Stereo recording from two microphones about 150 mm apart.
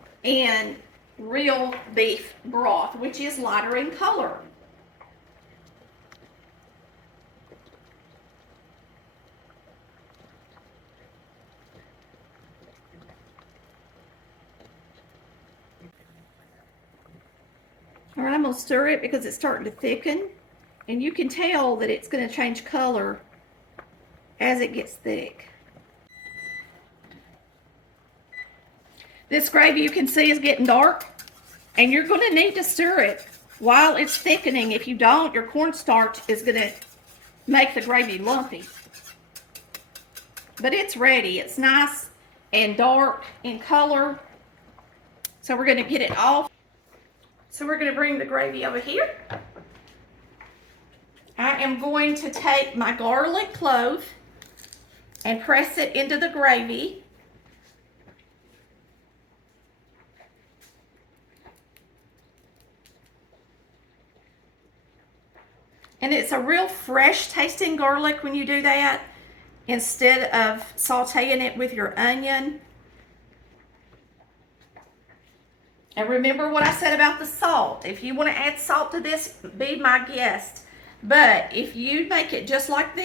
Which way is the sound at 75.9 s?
30° right (ahead or behind).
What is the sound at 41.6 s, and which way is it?
A woman's voice, 60° left (ahead or behind).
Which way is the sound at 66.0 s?
20° right (ahead or behind).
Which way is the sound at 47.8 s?
10° right (ahead or behind).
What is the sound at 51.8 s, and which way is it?
A woman's voice, 25° right (ahead or behind).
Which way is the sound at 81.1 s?
25° right (ahead or behind).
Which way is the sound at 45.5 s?
65° left (ahead or behind).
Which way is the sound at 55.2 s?
20° right (ahead or behind).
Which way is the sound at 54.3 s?
15° right (ahead or behind).